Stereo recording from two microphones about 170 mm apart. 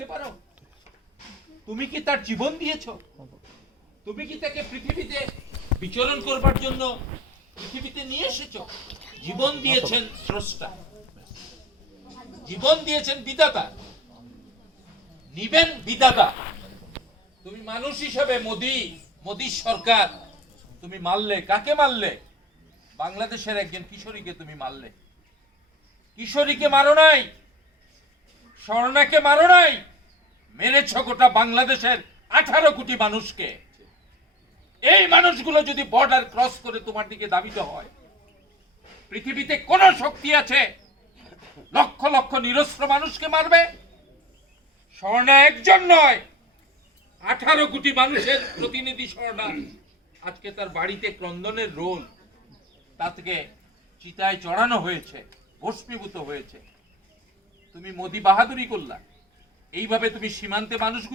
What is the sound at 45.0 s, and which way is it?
Speech, 45° right (ahead or behind).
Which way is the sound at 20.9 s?
10° right (ahead or behind).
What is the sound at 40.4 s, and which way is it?
Speech, centre (ahead or behind).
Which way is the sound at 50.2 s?
90° right.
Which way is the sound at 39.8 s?
10° left (ahead or behind).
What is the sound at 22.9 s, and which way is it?
A man's voice, 25° right (ahead or behind).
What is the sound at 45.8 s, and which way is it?
A man's voice, 90° right.